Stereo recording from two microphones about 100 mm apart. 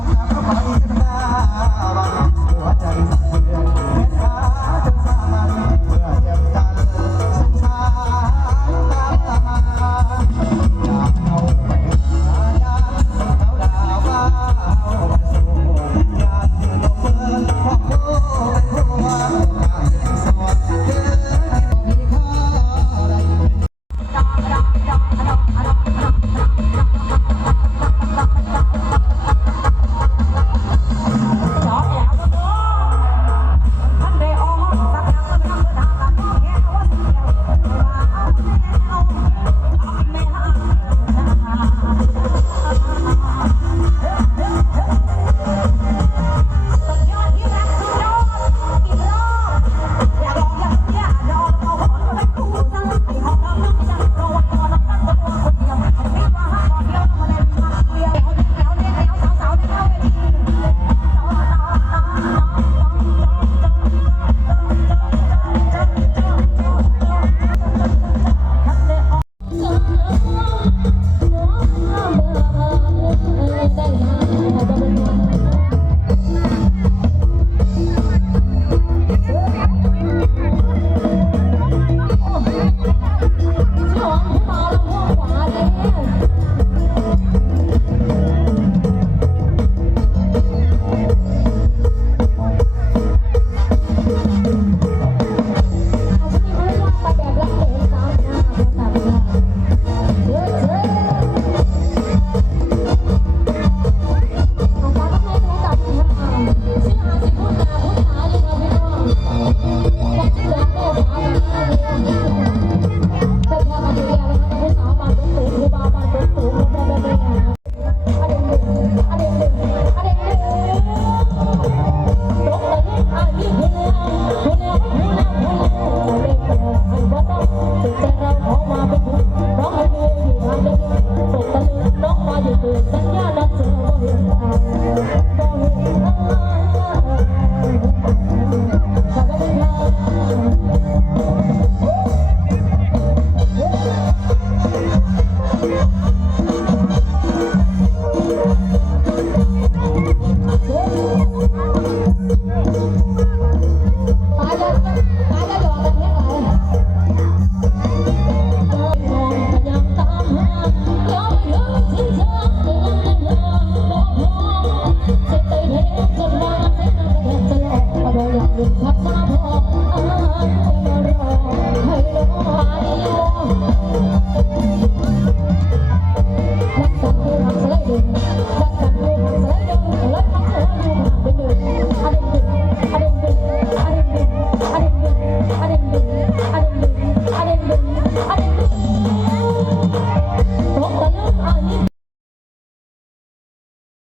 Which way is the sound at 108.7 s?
45° right (ahead or behind).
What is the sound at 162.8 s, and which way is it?
Music, 65° right (ahead or behind).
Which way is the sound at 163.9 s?
90° right.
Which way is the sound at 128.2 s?
10° right (ahead or behind).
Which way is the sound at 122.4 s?
20° right (ahead or behind).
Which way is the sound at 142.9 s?
50° right (ahead or behind).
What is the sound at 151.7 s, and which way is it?
Music, 30° right (ahead or behind).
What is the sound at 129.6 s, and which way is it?
Music, 15° right (ahead or behind).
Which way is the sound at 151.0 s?
20° right (ahead or behind).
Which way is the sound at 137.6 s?
35° right (ahead or behind).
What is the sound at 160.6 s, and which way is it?
Music, 35° right (ahead or behind).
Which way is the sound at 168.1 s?
45° right (ahead or behind).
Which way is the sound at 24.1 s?
65° left (ahead or behind).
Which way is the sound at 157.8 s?
35° right (ahead or behind).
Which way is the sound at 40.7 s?
25° left (ahead or behind).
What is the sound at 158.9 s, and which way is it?
Music, centre (ahead or behind).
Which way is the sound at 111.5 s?
45° right (ahead or behind).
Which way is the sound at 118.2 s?
35° right (ahead or behind).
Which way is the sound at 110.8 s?
5° left (ahead or behind).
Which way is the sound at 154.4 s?
25° right (ahead or behind).